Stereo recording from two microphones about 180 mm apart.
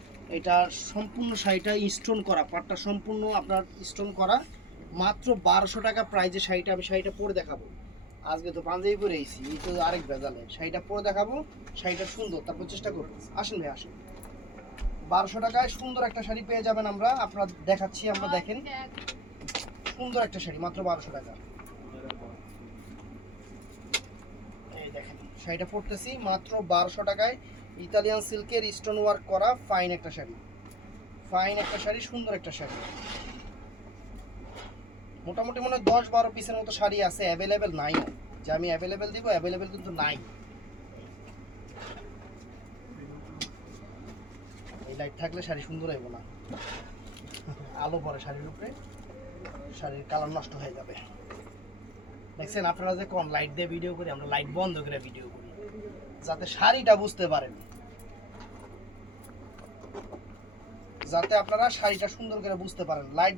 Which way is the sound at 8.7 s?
45° right (ahead or behind).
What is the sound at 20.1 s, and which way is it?
Speech, 30° right (ahead or behind).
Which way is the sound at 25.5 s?
30° right (ahead or behind).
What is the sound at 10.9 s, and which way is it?
Speech, 25° right (ahead or behind).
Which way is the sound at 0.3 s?
40° right (ahead or behind).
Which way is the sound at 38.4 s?
30° right (ahead or behind).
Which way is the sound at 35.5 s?
30° right (ahead or behind).